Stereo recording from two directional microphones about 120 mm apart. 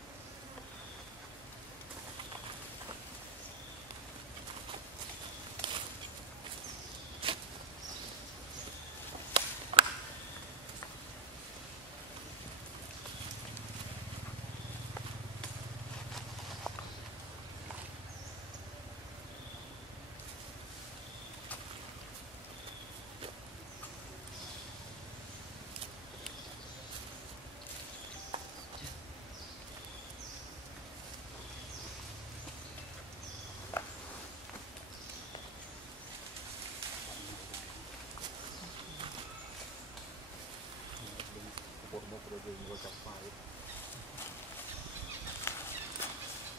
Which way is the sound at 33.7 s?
20° left (ahead or behind).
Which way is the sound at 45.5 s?
20° left (ahead or behind).